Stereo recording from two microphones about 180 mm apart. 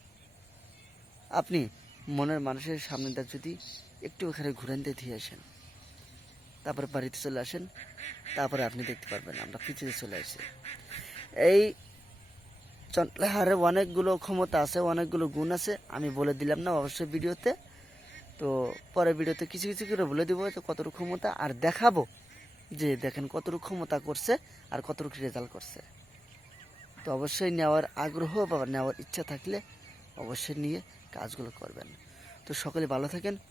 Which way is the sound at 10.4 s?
35° left (ahead or behind).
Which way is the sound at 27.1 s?
Centre (ahead or behind).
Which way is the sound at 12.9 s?
Centre (ahead or behind).